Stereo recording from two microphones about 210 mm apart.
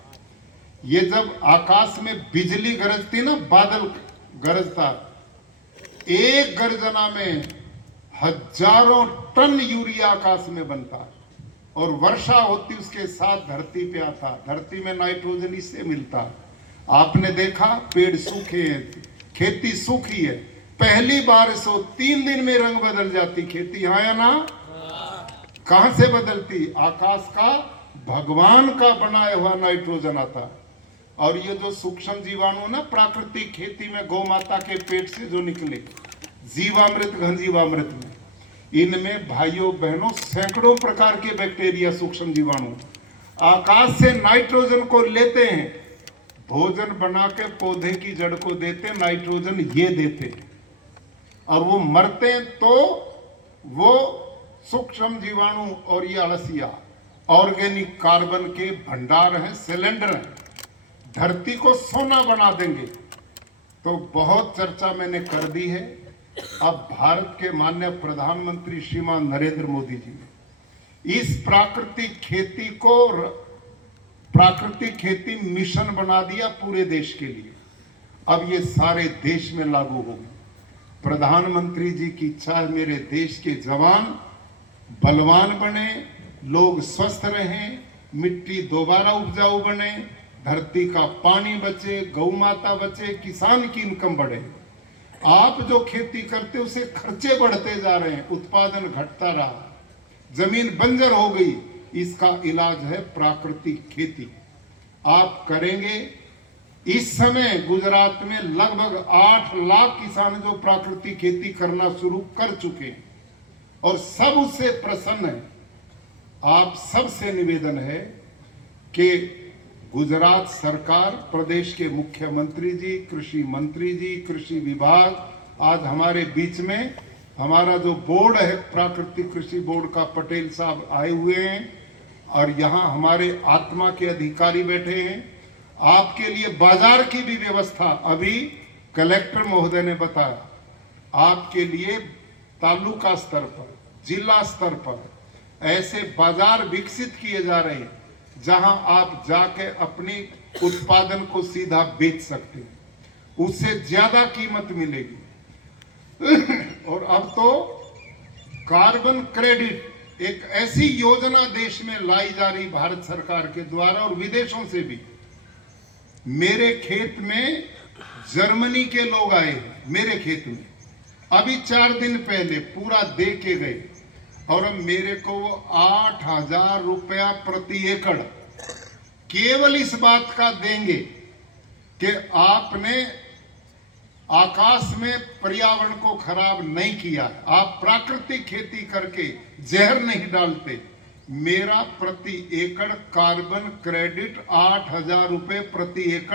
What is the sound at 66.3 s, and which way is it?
A man's voice, 30° left (ahead or behind).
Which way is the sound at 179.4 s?
40° left (ahead or behind).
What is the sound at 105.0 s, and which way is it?
A man's voice, 40° left (ahead or behind).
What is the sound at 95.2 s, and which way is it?
A man's voice, 40° left (ahead or behind).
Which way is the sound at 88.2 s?
40° left (ahead or behind).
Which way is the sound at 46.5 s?
40° left (ahead or behind).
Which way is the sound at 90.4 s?
40° left (ahead or behind).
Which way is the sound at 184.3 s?
40° left (ahead or behind).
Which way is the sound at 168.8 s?
40° left (ahead or behind).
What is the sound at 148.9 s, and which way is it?
A man's voice, 40° left (ahead or behind).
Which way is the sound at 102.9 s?
40° left (ahead or behind).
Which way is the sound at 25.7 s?
40° left (ahead or behind).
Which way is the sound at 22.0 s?
40° left (ahead or behind).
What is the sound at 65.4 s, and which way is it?
A man's voice, 40° left (ahead or behind).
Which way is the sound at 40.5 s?
60° left (ahead or behind).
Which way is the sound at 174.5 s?
40° left (ahead or behind).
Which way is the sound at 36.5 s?
45° left (ahead or behind).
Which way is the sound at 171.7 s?
40° left (ahead or behind).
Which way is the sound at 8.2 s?
40° left (ahead or behind).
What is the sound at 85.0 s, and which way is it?
A man's voice, 40° left (ahead or behind).